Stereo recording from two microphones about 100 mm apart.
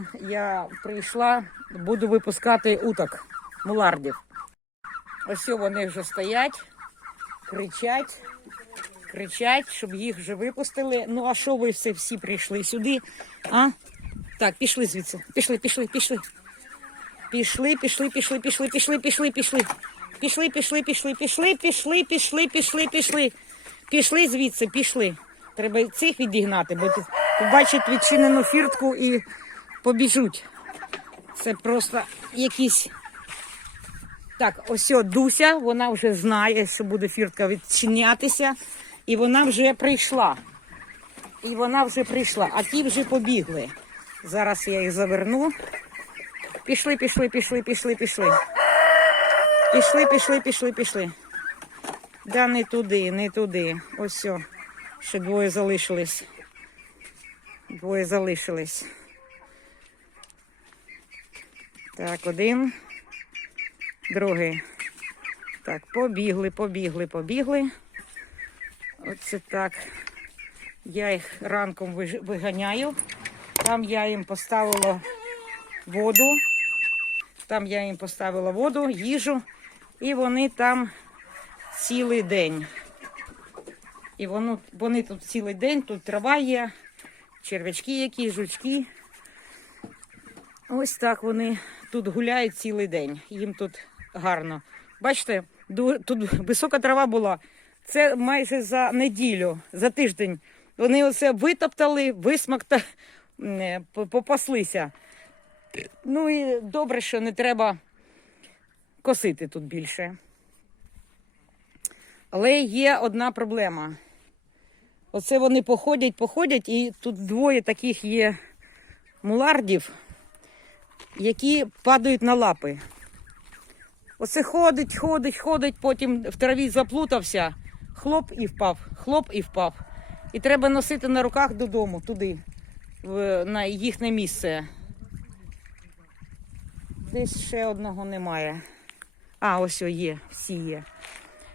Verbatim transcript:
Я прийшла, буду випускати уток, мулардів. Ось вони вже стоять, кричать, кричать, щоб їх вже випустили. Ну, а що ви всі, всі прийшли сюди? А? Так, пішли звідси. Пішли, пішли, пішли. Пішли, пішли, пішли, пішли, пішли, пішли, пішли. Пішли, пішли, пішли, пішли, пішли, пішли, пішли, пішли. Пішли звідси, пішли. Треба цих відігнати, бо побачать відчинену фіртку і побіжуть. Це просто якісь... Так, ось Дуся, вона вже знає, що буде фіртка відчинятися. І вона вже прийшла. І вона вже прийшла, а ті вже побігли. Зараз я їх заверну. Пішли, пішли, пішли, пішли, пішли. Пішли, пішли, пішли, пішли. Да не туди, не туди. Ось все. Ще двоє залишились. Двоє залишились. Так, один. Другий. Так, побігли, побігли, побігли. Оце так. Я їх ранком виганяю. Там я їм поставила воду. Там я їм поставила воду, їжу. І вони там цілий день. І воно, вони тут цілий день, тут трава є, червячки якісь, жучки. Ось так вони тут гуляють цілий день. Їм тут гарно. Бачите, тут висока трава була. Це майже за неділю, за тиждень. Вони оце витоптали, висмоктали, попаслися. Ну і добре, що не треба косити тут більше. Але є одна проблема. Оце вони походять, походять, і тут двоє таких є мулардів, які падають на лапи. Оце ходить, ходить, ходить, потім в траві заплутався, хлоп і впав, хлоп і впав. І треба носити на руках додому, туди, в, на їхнє місце. Десь ще одного немає. А, ось є, всі є.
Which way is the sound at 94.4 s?
Centre (ahead or behind).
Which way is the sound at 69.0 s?
5° right (ahead or behind).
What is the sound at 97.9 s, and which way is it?
A man's voice, 20° right (ahead or behind).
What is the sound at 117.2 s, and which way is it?
Speech, 20° right (ahead or behind).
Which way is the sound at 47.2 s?
20° right (ahead or behind).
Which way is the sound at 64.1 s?
15° right (ahead or behind).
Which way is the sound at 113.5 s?
30° right (ahead or behind).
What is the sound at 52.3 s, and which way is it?
Speech, 40° right (ahead or behind).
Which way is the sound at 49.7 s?
35° right (ahead or behind).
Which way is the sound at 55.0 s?
50° right (ahead or behind).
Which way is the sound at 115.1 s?
80° right.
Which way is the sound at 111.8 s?
30° right (ahead or behind).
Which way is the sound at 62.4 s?
15° right (ahead or behind).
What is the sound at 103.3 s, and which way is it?
Speech, 10° right (ahead or behind).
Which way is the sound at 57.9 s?
25° right (ahead or behind).